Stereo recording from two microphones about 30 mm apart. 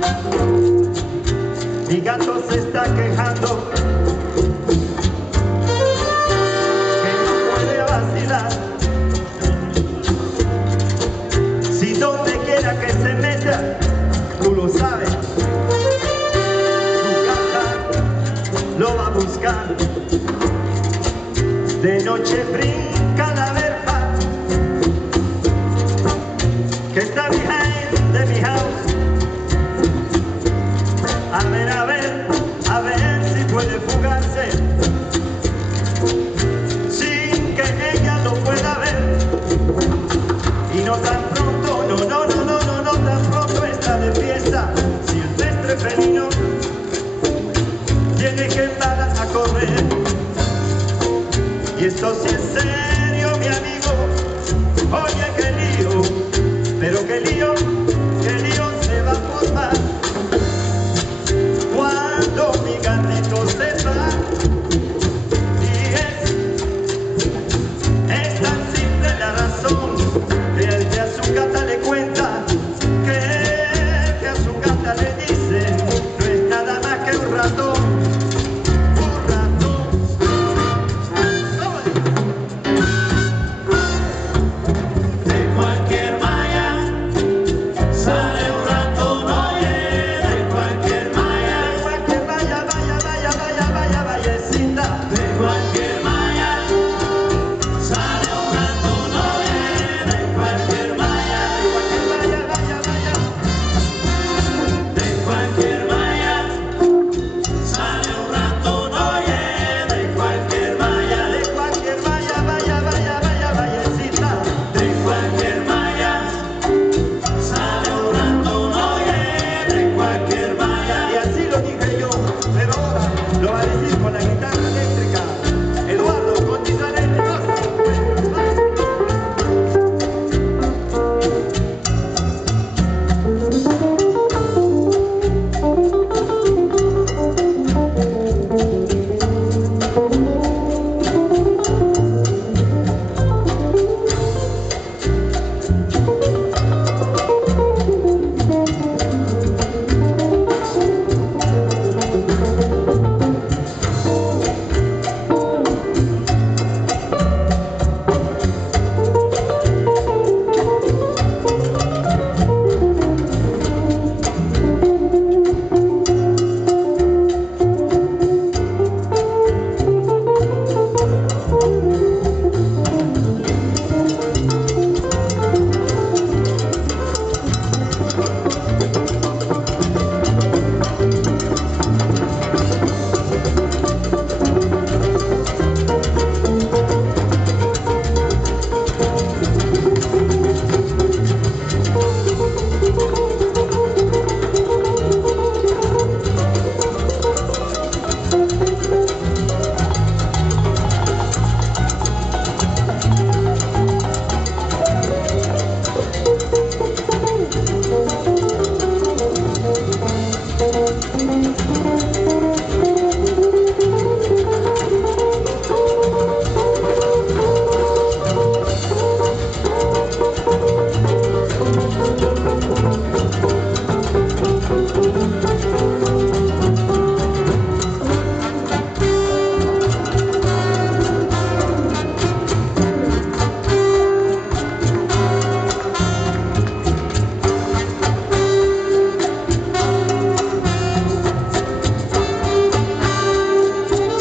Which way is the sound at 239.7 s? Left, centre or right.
Centre.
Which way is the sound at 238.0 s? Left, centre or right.
Centre.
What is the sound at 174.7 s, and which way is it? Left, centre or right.
Music, centre.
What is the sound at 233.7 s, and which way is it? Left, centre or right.
Music, centre.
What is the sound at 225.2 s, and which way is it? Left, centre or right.
Music, centre.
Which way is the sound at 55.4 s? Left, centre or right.
Centre.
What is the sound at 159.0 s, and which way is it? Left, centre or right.
Music, centre.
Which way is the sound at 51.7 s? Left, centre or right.
Centre.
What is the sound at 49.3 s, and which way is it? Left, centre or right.
Music, centre.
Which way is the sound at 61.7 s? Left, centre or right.
Centre.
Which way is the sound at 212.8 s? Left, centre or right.
Left.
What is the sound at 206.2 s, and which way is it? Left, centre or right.
Music, left.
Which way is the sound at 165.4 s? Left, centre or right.
Centre.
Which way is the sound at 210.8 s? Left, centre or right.
Centre.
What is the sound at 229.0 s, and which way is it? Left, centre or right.
Music, centre.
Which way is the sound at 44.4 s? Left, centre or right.
Centre.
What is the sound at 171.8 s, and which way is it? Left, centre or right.
Music, centre.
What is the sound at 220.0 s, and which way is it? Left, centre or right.
Music, centre.